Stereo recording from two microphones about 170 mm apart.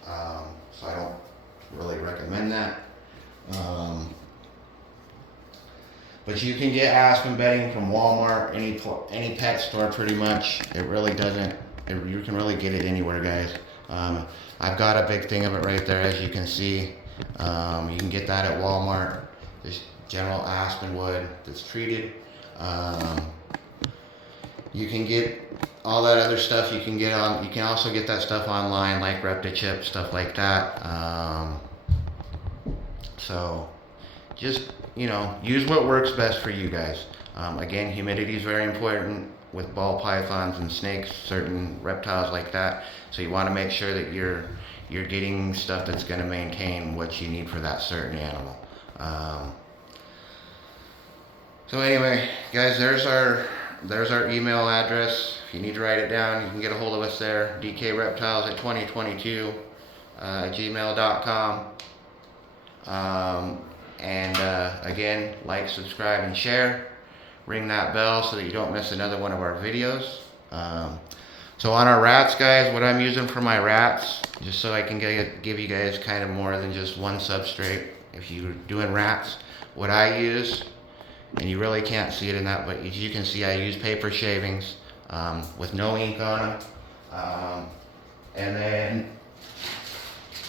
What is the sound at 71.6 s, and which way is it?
Speech, 5° left (ahead or behind).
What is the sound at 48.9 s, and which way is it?
Dog, 10° left (ahead or behind).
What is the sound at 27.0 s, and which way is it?
Speech, 10° right (ahead or behind).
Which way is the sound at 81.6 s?
Centre (ahead or behind).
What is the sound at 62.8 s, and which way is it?
Speech, 10° left (ahead or behind).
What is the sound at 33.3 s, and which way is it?
Speech, 10° left (ahead or behind).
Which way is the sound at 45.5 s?
5° left (ahead or behind).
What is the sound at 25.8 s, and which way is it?
Speech, 20° right (ahead or behind).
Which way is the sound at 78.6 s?
Centre (ahead or behind).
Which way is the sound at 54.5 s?
5° left (ahead or behind).